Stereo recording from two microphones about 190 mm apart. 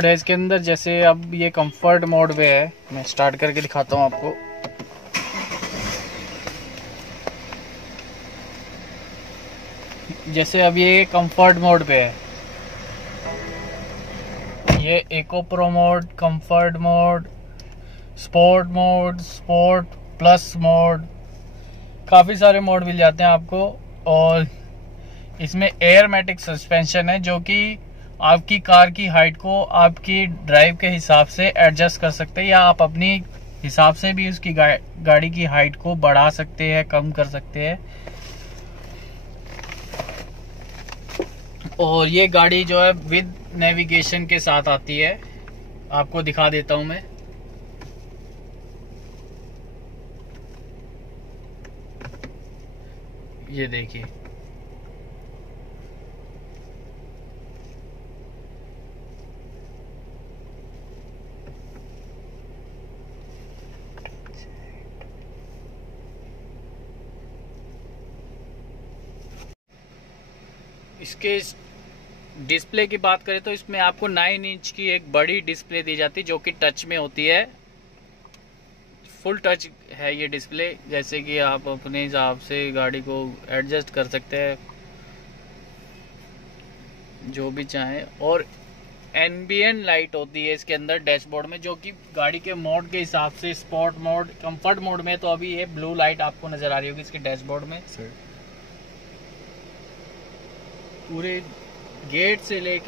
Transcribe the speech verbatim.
इसके अंदर जैसे अब ये कंफर्ट मोड पे है, मैं स्टार्ट करके दिखाता हूँ आपको। जैसे अब ये कंफर्ट मोड पे है, ये eco pro mode, comfort mode, sport mode, sport plus mode, काफ़ी सारे मोड मिल जाते हैं आपको। और इसमें एयरमैटिक सस्पेंशन है जो कि आपकी कार की हाइट को आपकी ड्राइव के हिसाब से एडजस्ट कर सकते हैं, या आप अपनी हिसाब से भी उसकी गा, गाड़ी की हाइट को बढ़ा सकते हैं, कम कर सकते हैं। और ये गाड़ी जो है विद नेविगेशन के साथ आती है, आपको दिखा देता हूं मैं। ये देखिए, इसके डिस्प्ले की बात करें तो इसमें आपको नाइन इंच की एक बड़ी डिस्प्ले दी जाती है जो कि टच में होती है। फुल टच है ये डिस्प्ले, जैसे कि आप अपने हिसाब से गाड़ी को एडजस्ट कर सकते हैं जो भी चाहें। और एम्बिएंट लाइट होती है इसके अंदर डैशबोर्ड में, जो कि गाड़ी के मोड के हिसाब से, स्पोर्ट मोड, कंफर्ट मोड में तो अभी ये ब्लू लाइट आपको नजर आ रही होगी इसके डैशबोर्ड में। पूरे गेट से लेके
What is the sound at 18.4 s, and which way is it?
Speech, 30° left (ahead or behind).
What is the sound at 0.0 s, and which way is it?
Speech, 25° left (ahead or behind).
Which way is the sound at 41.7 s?
30° left (ahead or behind).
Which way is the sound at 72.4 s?
60° left (ahead or behind).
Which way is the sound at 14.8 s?
25° left (ahead or behind).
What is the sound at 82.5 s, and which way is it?
Speech, 55° left (ahead or behind).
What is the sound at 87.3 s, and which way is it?
Speech, 60° left (ahead or behind).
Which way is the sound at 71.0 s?
45° left (ahead or behind).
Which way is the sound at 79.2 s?
60° left (ahead or behind).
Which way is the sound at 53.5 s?
65° left (ahead or behind).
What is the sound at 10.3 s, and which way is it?
Speech, 30° left (ahead or behind).